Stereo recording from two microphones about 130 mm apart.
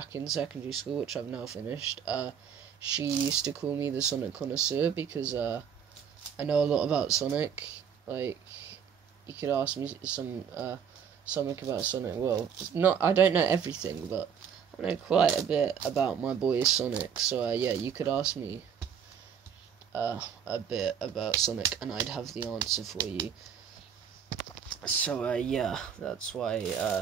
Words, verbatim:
back in secondary school, which I've now finished, uh, she used to call me the Sonic Connoisseur because uh, I know a lot about Sonic. Like, you could ask me some uh, something about Sonic. Well, not I don't know everything, but I know quite a bit about my boy Sonic. So uh, yeah, you could ask me uh, a bit about Sonic, and I'd have the answer for you. So uh, yeah, that's why. Uh,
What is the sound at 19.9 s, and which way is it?
Speech, 15° right (ahead or behind).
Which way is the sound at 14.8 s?
10° right (ahead or behind).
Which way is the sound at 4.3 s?
5° right (ahead or behind).